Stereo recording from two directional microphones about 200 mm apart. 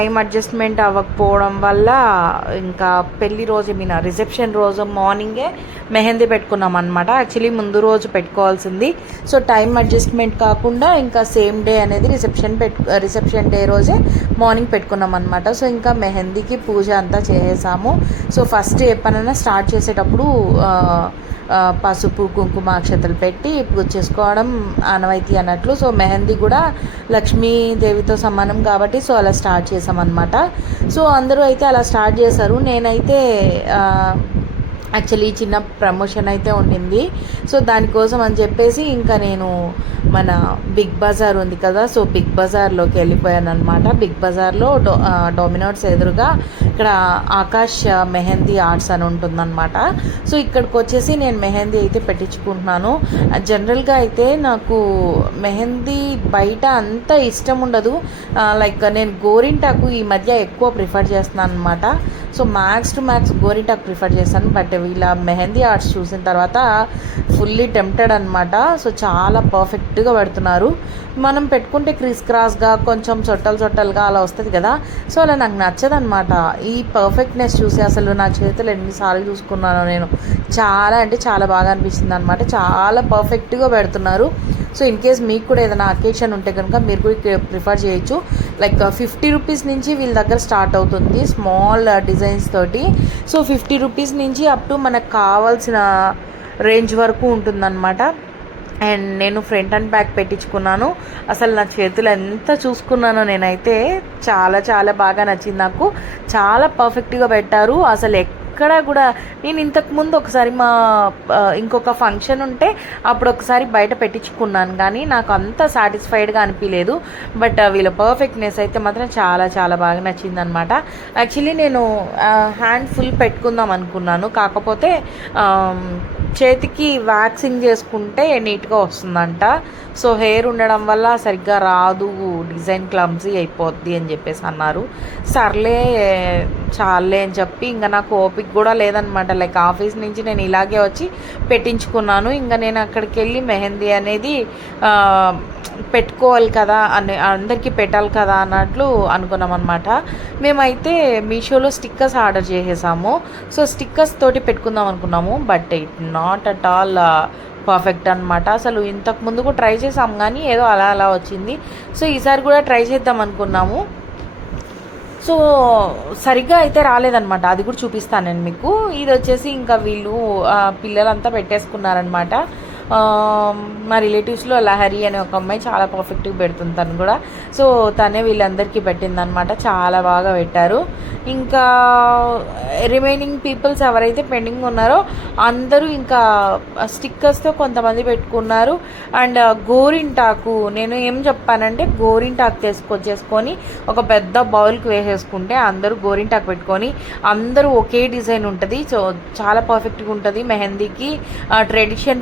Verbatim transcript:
Time adjustment అవ్వకపోవడం వల్ల ఇంకా పెళ్లి రోజు మీన రిసెప్షన్ రోజు మార్నింగే మెహందీ పెట్టుకున్నాం అనమాట. యాక్చువల్లీ ముందు రోజు పెట్టుకోవాల్సింది. సో టైం అడ్జస్ట్మెంట్ కాకుండా ఇంకా సేమ్ డే అనేది రిసెప్షన్ పెట్టు రిసెప్షన్ డే రోజే మార్నింగ్ పెట్టుకున్నాం అనమాట. సో ఇంకా మెహందీకి పూజ అంతా చేసేసాము. సో ఫస్ట్ ఎప్పుడైనా స్టార్ట్ చేసేటప్పుడు పసుపు కుంకుమ అక్షతలు పెట్టి పూజ చేసుకోవడం ఆనవాయితీ అన్నట్లు. సో మెహందీ కూడా లక్ష్మీదేవితో సమానం కాబట్టి సో అలా స్టార్ట్ చేసామన్నమాట. సో అందరూ అయితే అలా స్టార్ట్ చేశారు. నేనైతే యాక్చువల్లీ చిన్న ప్రమోషన్ అయితే ఉండింది. సో దానికోసం అని చెప్పేసి ఇంకా నేను మన బిగ్ బజార్ ఉంది కదా, సో బిగ్ బజార్లోకి వెళ్ళిపోయాను అనమాట. బిగ్ బజార్లో డో డొమినోస్ ఎదురుగా ఇక్కడ ఆకాష్ మెహందీ ఆర్ట్స్ అని ఉంటుందన్నమాట. సో ఇక్కడికి వచ్చేసి నేను మెహందీ అయితే పెట్టించుకుంటున్నాను. జనరల్గా అయితే నాకు మెహందీ బయట అంత ఇష్టం ఉండదు. లైక్ నేను గోరింటాకు ఈ మధ్య ఎక్కువ ప్రిఫర్ చేస్తున్నాను అనమాట. సో మ్యాక్స్ టు మ్యాక్స్ గోరింటాకు ప్రిఫర్ చేస్తాను. బట్ వీళ్ళ మెహందీ ఆర్ట్స్ చూసిన తర్వాత ఫుల్లీ టెంప్టెడ్ అనమాట. సో చాలా పర్ఫెక్ట్గా పెడుతున్నారు. మనం పెట్టుకుంటే క్రిస్ క్రాస్గా కొంచెం చొట్టలు చొట్టలుగా అలా వస్తుంది కదా. సో అలా నాకు నచ్చదనమాట. ఈ పర్ఫెక్ట్నెస్ చూసి అసలు నా చేతులు ఎన్నిసార్లు చూసుకున్నాను నేను. చాలా అంటే చాలా బాగా అనిపిస్తుంది అనమాట. చాలా పర్ఫెక్ట్గా పెడుతున్నారు. సో ఇన్ కేస్ మీకు కూడా ఏదైనా అకేషన్ ఉంటే కనుక మీరు కూడా ప్రిఫర్ చేయొచ్చు. లైక్ ఫిఫ్టీ రూపీస్ నుంచి వీళ్ళ దగ్గర స్టార్ట్ అవుతుంది స్మాల్ డిజైన్స్ తోటి. సో ఫిఫ్టీ రూపీస్ నుంచి అప్ టు మనకు కావాల్సిన రేంజ్ వరకు ఉంటుందన్నమాట. అండ్ నేను ఫ్రంట్ అండ్ బ్యాక్ పెట్టించుకున్నాను. అసలు నా చేతులు ఎంత చూసుకున్నానో నేనైతే. చాలా చాలా బాగా నచ్చింది నాకు. చాలా పర్ఫెక్ట్గా పెట్టారు. అసలు ఎక్కడ కూడా నేను ఇంతకుముందు ఒకసారి మా ఇంకొక ఫంక్షన్ ఉంటే అప్పుడు ఒకసారి బయట పెట్టించుకున్నాను, కానీ నాకు అంత సాటిస్ఫైడ్గా అనిపించలేదు. బట్ వీళ్ళ పర్ఫెక్ట్నెస్ అయితే మాత్రం చాలా చాలా బాగా నచ్చింది అనమాట. యాక్చువల్లీ నేను హ్యాండ్ ఫుల్ పెట్టుకుందాం అనుకున్నాను, కాకపోతే చేతికి వ్యాక్సింగ్ చేసుకుంటే నీట్గా వస్తుందంట. సో హెయిర్ ఉండడం వల్ల సరిగ్గా రాదు, డిజైన్ క్లమ్జీ అయిపోద్ది అని చెప్పేసి అన్నారు. సర్లే చాలే అని చెప్పి ఇంకా నాకు ఓపిక కూడా లేదనమాట. లైక్ ఆఫీస్ నుంచి నేను ఇలాగే వచ్చి పెట్టించుకున్నాను. ఇంకా నేను అక్కడికి వెళ్ళి మెహందీ అనేది పెట్టుకోవాలి కదా అని అందరికీ పెట్టాలి కదా అన్నట్లు అనుకున్నాం అనమాట. మేమైతే మీషోలో స్టిక్కర్స్ ఆర్డర్ చేసేసాము. సో స్టిక్కర్స్ తోటి పెట్టుకుందాం అనుకున్నాము. But it not at all perfect అనమాట. అసలు ఇంతకు ముందు కూడా ట్రై చేసాం కానీ ఏదో అలా అలా వచ్చింది. సో ఈసారి కూడా ట్రై చేద్దాం అనుకున్నాము. సో సరిగ్గా అయితే రాలేదనమాట. అది కూడా చూపిస్తాను నేను మీకు. ఇది వచ్చేసి ఇంకా వీళ్ళు పిల్లలంతా పెట్టేసుకున్నారనమాట. మా రిలేటివ్స్లో లహరి అనే ఒక అమ్మాయి చాలా పర్ఫెక్ట్గా పెడుతుంది తను కూడా. సో తనే వీళ్ళందరికీ పెట్టిందనమాట. చాలా బాగా పెట్టారు. ఇంకా రిమైనింగ్ పీపుల్స్ ఎవరైతే పెండింగ్ ఉన్నారో అందరూ ఇంకా స్టిక్కర్స్తో కొంతమంది పెట్టుకున్నారు. అండ్ గోరింటాకు నేను ఏం చెప్పానంటే గోరింటాకు తీసుకొచ్చేసుకొని ఒక పెద్ద బౌల్కి వేసేసుకుంటే అందరూ గోరింటాకు పెట్టుకొని అందరూ ఒకే డిజైన్ ఉంటుంది. సో చాలా పర్ఫెక్ట్గా ఉంటుంది మెహందీకి. ట్రెడిషన్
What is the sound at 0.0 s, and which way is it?
A woman's voice, 10° right (ahead or behind).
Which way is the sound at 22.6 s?
25° right (ahead or behind).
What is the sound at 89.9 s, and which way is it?
A woman's voice, 20° right (ahead or behind).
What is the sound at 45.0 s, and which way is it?
A woman's voice, 25° right (ahead or behind).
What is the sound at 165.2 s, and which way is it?
A woman's voice, 10° left (ahead or behind).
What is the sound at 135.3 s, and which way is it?
A woman's voice, centre (ahead or behind).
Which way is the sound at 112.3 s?
5° right (ahead or behind).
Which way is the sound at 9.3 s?
20° right (ahead or behind).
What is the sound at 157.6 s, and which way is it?
A woman's voice, 5° left (ahead or behind).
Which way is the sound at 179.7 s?
5° left (ahead or behind).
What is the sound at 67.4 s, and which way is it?
A woman's voice, 25° right (ahead or behind).